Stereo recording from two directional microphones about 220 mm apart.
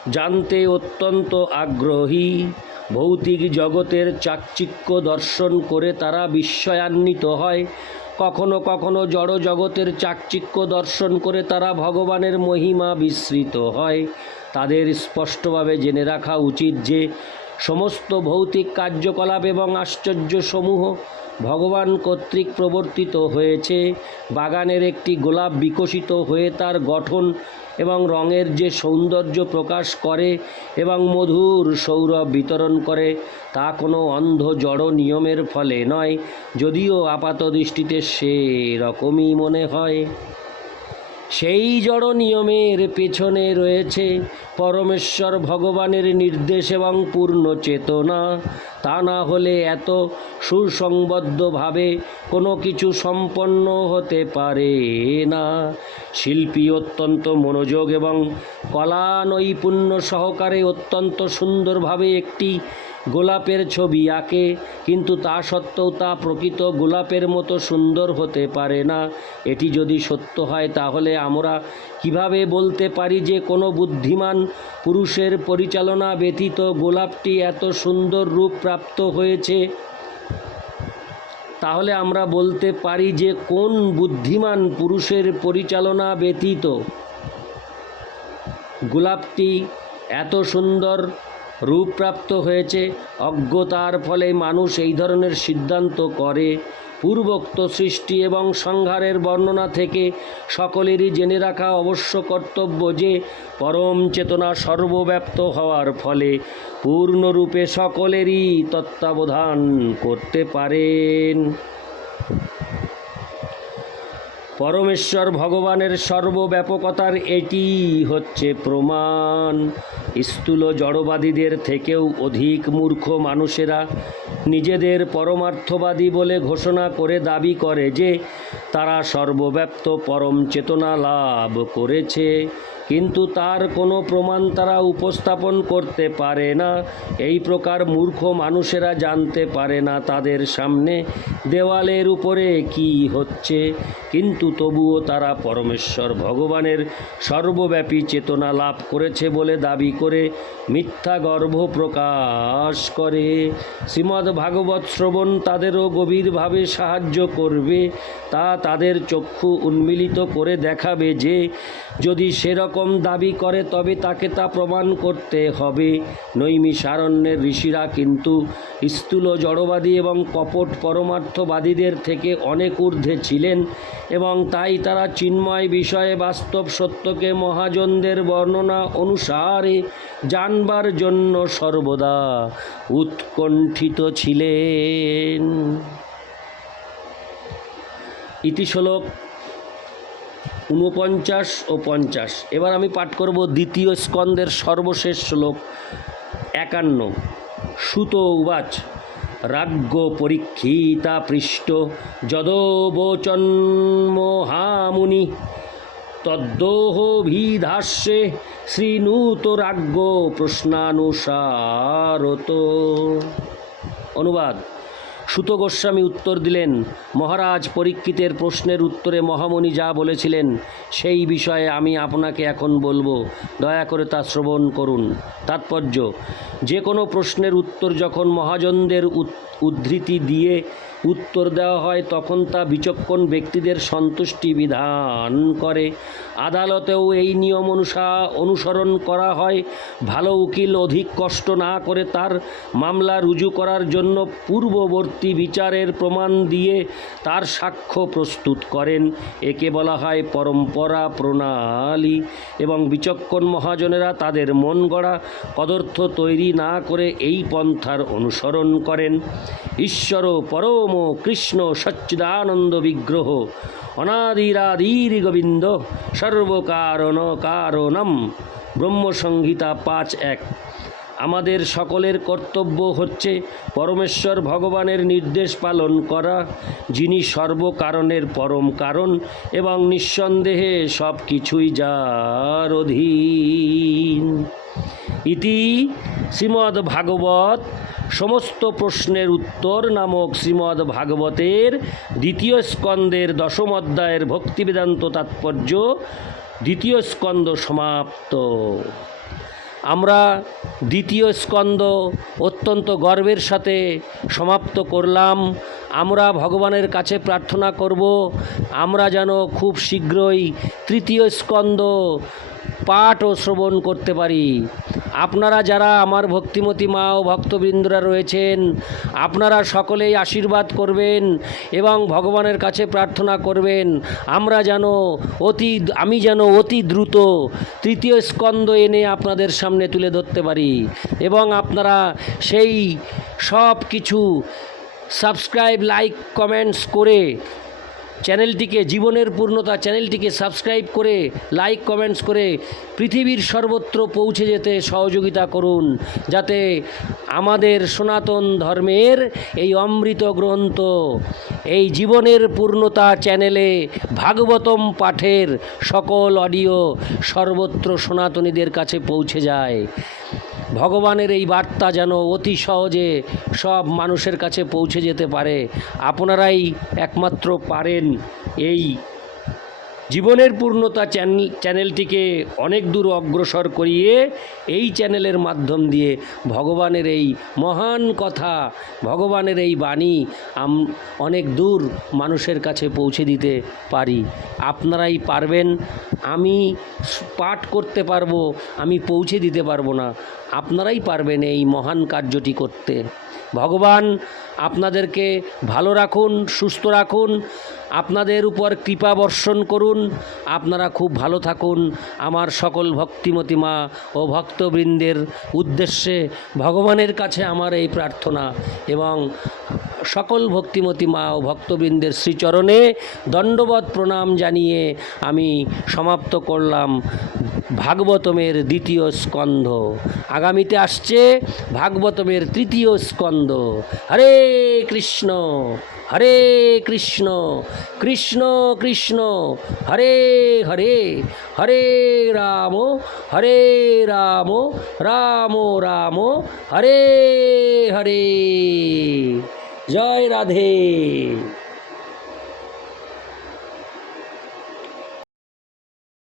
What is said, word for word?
জানতে অত্যন্ত আগ্রহী। ভৌতিক জগতের চাকচিক্য দর্শন করে তারা বিস্ময়ান্বিত হয়। কখনো কখনো জড় জগতের চাকচিক্য দর্শন করে তারা ভগবানের মহিমা বিস্মৃত হয়। তাদের স্পষ্টভাবে জেনে রাখা উচিত যে সমস্ত ভৌতিক কার্যকলাপ এবং আশ্চর্যসমূহ ভগবান কর্তৃক প্রবর্তিত হয়েছে। বাগানের একটি গোলাপ বিকশিত হয়ে তার গঠন এবং রঙের যে সৌন্দর্য প্রকাশ করে এবং মধুর সৌরভ বিতরণ করে তা কোনো অন্ধ জড় নিয়মের ফলে নয়, যদিও আপাতদৃষ্টিতে সে রকমই মনে হয়। সেই জড় নিয়মের পেছনে রয়েছে পরমেশ্বর ভগবানের নির্দেশ এবং পূর্ণ চেতনা। তা না হলে এত সুসংবদ্ধভাবে কোনো কিছু সম্পন্ন হতে পারে না। শিল্পী অত্যন্ত মনোযোগ এবং কলা নৈপুণ্য সহকারে অত্যন্ত সুন্দরভাবে একটি গোলাপের ছবি আঁকে, কিন্তু তা সত্ত্বেও তা প্রকৃত গোলাপের মতো সুন্দর হতে পারে না। এটি যদি সত্য হয় তাহলে আমরা কিভাবে বলতে পারি যে কোনো বুদ্ধিমান পুরুষের পরিচালনা ব্যতীত গোলাপটি এত সুন্দর রূপ প্রাপ্ত হয়েছে? তাহলে আমরা বলতে পারি যে কোন বুদ্ধিমান পুরুষের পরিচালনা ব্যতীত গোলাপটি এত সুন্দর রূপ প্রাপ্ত হয়েছে? অজ্ঞতার ফলে মানুষ এই ধরনের সিদ্ধান্ত করে। পূর্বোক্ত সৃষ্টি এবং সংহারের বর্ণনা থেকে সকলেরই জেনে রাখা অবশ্য কর্তব্য যে পরম চেতনা সর্বব্যাপ্ত হওয়ার ফলে পূর্ণরূপে সকলেরই তত্ত্বাবধান করতে পারেন। পরমেশ্বর ভগবানের সর্বব্যাপকতার এটি হচ্ছে প্রমাণ। স্থূল জড়বাদীদের থেকেও অধিক মূর্খ মানুষেরা নিজেদের পরমার্থবাদী বলে ঘোষণা করে দাবি করে যে তারা সর্বব্যাপ্ত পরম চেতনা লাভ করেছে, কিন্তু তার কোনো প্রমাণ তারা উপস্থাপন করতে পারে না। এই প্রকার মূর্খ মানুষেরা জানতে পারে না তাদের সামনে দেওয়ালের উপরে কি হচ্ছে, কিন্তু তবুও তারা পরমেশ্বর ভগবানের সর্বব্যাপী চেতনা লাভ করেছে বলে দাবি করে মিথ্যা গর্ব প্রকাশ করে। শ্রীমদ্ ভাগবত শ্রবণ তাদেরও গভীরভাবে সাহায্য করবে। তা তাদের চক্ষু উন্মিলিত করে দেখাবে যে যদি সেরকম দাবি করে তবে তাকে তা প্রমাণ করতে হবে। নৈমিষারণ্যের ঋষিরা কিন্তু স্থূল জড়বাদী এবং কপট পরমার্থবাদীদের থেকে অনেক ঊর্ধ্বে ছিলেন এবং তাই তারা চিন্ময় বিষয়ে বাস্তব সত্যকে মহাজনদের বর্ণনা অনুসারে জানবার জন্য সর্বদা উৎকণ্ঠিত ছিলেন। ইতিশ্লোক ঊনপঞ্চাশ ও পঞ্চাশ। এবার আমি পাঠ করব দ্বিতীয় স্কন্দের সর্বশেষ শ্লোক একান্ন। সুত উবাচ রাজ্ঞ পরীক্ষিতা পৃষ্ট যদোবচন্মহামুনি তদ্দোহভিধাস্যে শ্রীণুত রাজ্ঞ প্রশ্নানুসারত। অনুবাদ। সুত গোস্বামী উত্তর দিলেন, মহারাজ পরীক্ষিতের প্রশ্নের উত্তরে মহামুনি যা বলেছিলেন সেই বিষয়ে আমি আপনাকে এখন বলবো, দয়া করে তা শ্রবণ করুন। তাৎপর্য, যে কোনো প্রশ্নের উত্তর যখন মহাজনদের উদ্ধৃতি দিয়ে উত্তর দেওয়া হয় তখন তা বিচক্ষণ ব্যক্তিদের সন্তুষ্টি বিধান করে। আদালতেও এই নিয়ম অনুসা অনুসরণ করা হয়। ভালো উকিল অধিক কষ্ট না করে তার মামলা রুজু করার জন্য পূর্ববর্তী বিচারের প্রমাণ দিয়ে তার সাক্ষ্য প্রস্তুত করেন। একে বলা হয় পরম্পরা প্রণালী। এবং বিচক্ষণ মহাজনেরা তাদের মন গড়া পদার্থ তৈরি না করে এই পন্থার অনুসরণ করেন। ঈশ্বর পরম কৃষ্ণ সচ্চিদানন্দ বিগ্রহ অনাদিরাদির গোবিন্দ সর্বকারণ কারণম। ব্রহ্মসংহিতা পাঁচ এক। আমাদের সকলের কর্তব্য হচ্ছে পরমেশ্বর ভগবানের নির্দেশ পালন করা, যিনি সর্বকারণের পরম কারণ এবং নিঃসন্দেহে সব কিছুই যার অধীন। ইতি শ্রীমদ্ ভাগবত সমস্ত প্রশ্নের উত্তর নামক শ্রীমদ্ ভাগবতের দ্বিতীয় স্কন্দের দশম অধ্যায়ের ভক্তিবেদান্ত তাৎপর্য দ্বিতীয় স্কন্দ সমাপ্ত। আমরা দ্বিতীয় স্কন্দ অত্যন্ত গর্বের সাথে সমাপ্ত করলাম। আমরা ভগবানের কাছে প্রার্থনা করব আমরা যেন খুব শীঘ্রই তৃতীয় স্কন্দ পাঠ ও শ্রবণ করতে পারি। আপনারা যারা আমার ভক্তিমতী মা ও ভক্তবৃন্দরা রয়েছেন, আপনারা সকলেই আশীর্বাদ করবেন এবং ভগবানের কাছে প্রার্থনা করবেন আমরা যেন অতি আমি যেন অতি দ্রুত তৃতীয় স্কন্দ এনে আপনাদের সামনে তুলে ধরতে পারি এবং আপনারা সেই সব কিছু সাবস্ক্রাইব, লাইক, কমেন্টস করে চ্যানেলটিকে জীবনের পূর্ণতা চ্যানেলটিকে সাবস্ক্রাইব করে লাইক কমেন্টস করে পৃথিবীর সর্বত্র পৌঁছে যেতে সহযোগিতা করুন, যাতে আমাদের সনাতন ধর্মের এই অমৃত গ্রন্থ এই জীবনের পূর্ণতা চ্যানেলে ভাগবতম পাঠের সকল অডিও সর্বত্র সনাতনীদের কাছে পৌঁছে যায়। ভগবানের এই বার্তা যেন অতি সহজে সব মানুষের কাছে পৌঁছে যেতে পারে। আপনারাই একমাত্র পারেন এই জীবনের পূর্ণতা চ্যানেল চ্যানেলটিকে অনেক দূর অগ্রসর করিয়ে এই চ্যানেলের মাধ্যম দিয়ে ভগবানের এই মহান কথা, ভগবানের এই বাণী আম অনেক দূর মানুষের কাছে পৌঁছে দিতে পারি। আপনারাই পারবেন। আমি পাঠ করতে পারবো, আমি পৌঁছে দিতে পারবো না। আপনারাই পারবেন এই মহান কার্যটি করতে। ভগবান আপনাদেরকে ভালো রাখুন, সুস্থ রাখুন, আপনাদের উপর কৃপা বর্ষণ করুন। আপনারা খুব ভালো থাকুন। আমার সকল ভক্তিমতী মা ও ভক্তবৃন্দের উদ্দেশ্যে ভগবানের কাছে আমার এই প্রার্থনা এবং সকল ভক্তিমতী মা ও ভক্তবৃন্দের শ্রীচরণে দণ্ডবৎ প্রণাম জানিয়ে আমি সমাপ্ত করলাম ভাগবতমের দ্বিতীয় স্কন্ধ। আগামীতে আসছে ভাগবতমের তৃতীয় স্কন্ধ। হরে কৃষ্ণ হরে কৃষ্ণ কৃষ্ণ কৃষ্ণ হরে হরে হরে রাম হরে রাম রাম রাম হরে হরে। জয় রাধে।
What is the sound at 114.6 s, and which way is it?
Speech, 50° left (ahead or behind).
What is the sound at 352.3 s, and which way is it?
A man's voice, 50° left (ahead or behind).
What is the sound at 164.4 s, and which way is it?
Speech, 50° left (ahead or behind).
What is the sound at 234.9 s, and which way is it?
A man's voice, 50° left (ahead or behind).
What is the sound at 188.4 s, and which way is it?
Music, 50° left (ahead or behind).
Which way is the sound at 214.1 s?
50° left (ahead or behind).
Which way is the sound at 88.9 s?
50° left (ahead or behind).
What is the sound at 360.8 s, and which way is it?
A man's voice, 50° left (ahead or behind).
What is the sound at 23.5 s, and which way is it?
Speech, 50° left (ahead or behind).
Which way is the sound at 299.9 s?
50° left (ahead or behind).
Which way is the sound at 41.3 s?
50° left (ahead or behind).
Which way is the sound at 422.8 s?
45° left (ahead or behind).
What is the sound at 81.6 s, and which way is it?
A man's voice, 50° left (ahead or behind).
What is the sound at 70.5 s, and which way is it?
A man's voice, 50° left (ahead or behind).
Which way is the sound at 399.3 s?
50° left (ahead or behind).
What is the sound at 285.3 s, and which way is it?
A man's voice, 50° left (ahead or behind).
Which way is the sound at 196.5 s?
50° left (ahead or behind).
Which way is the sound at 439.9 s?
25° left (ahead or behind).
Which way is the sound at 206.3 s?
50° left (ahead or behind).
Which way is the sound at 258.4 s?
50° left (ahead or behind).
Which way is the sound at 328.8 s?
50° left (ahead or behind).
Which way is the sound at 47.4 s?
50° left (ahead or behind).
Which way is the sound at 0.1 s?
50° left (ahead or behind).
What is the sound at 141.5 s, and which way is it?
A man's voice, 50° left (ahead or behind).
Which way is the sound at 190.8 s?
50° left (ahead or behind).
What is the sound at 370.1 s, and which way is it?
A man's voice, 50° left (ahead or behind).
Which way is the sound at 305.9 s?
50° left (ahead or behind).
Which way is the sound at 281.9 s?
50° left (ahead or behind).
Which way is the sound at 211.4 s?
50° left (ahead or behind).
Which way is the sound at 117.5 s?
50° left (ahead or behind).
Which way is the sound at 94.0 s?
50° left (ahead or behind).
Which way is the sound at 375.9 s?
45° left (ahead or behind).